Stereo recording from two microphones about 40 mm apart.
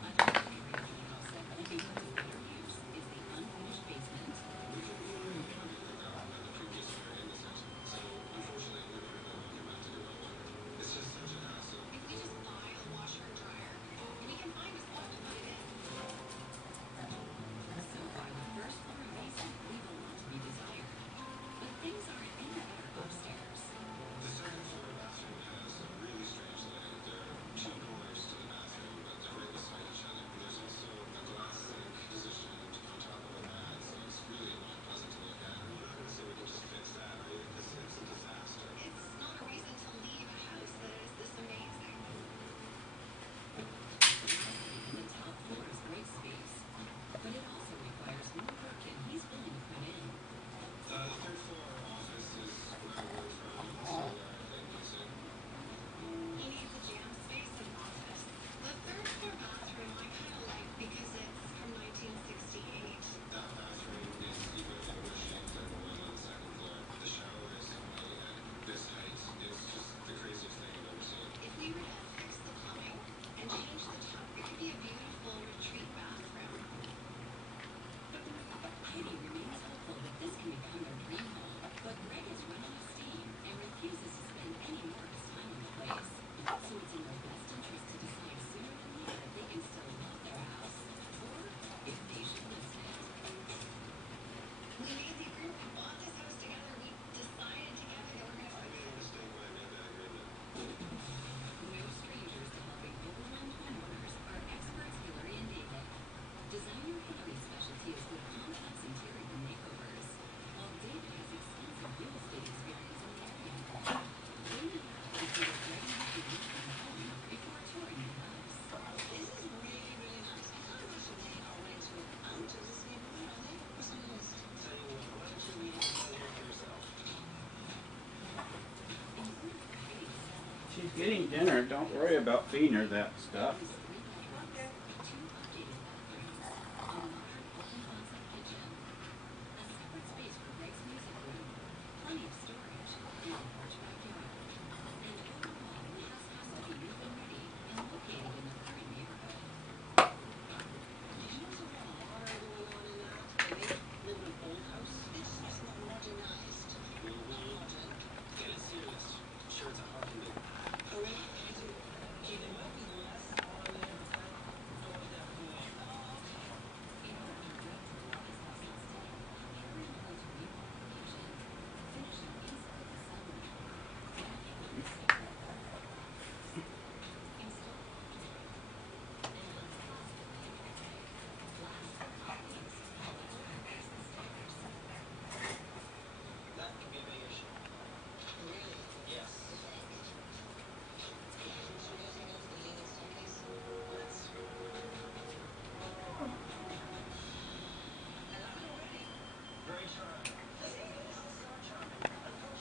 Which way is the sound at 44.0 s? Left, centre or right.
Left.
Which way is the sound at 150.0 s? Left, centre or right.
Right.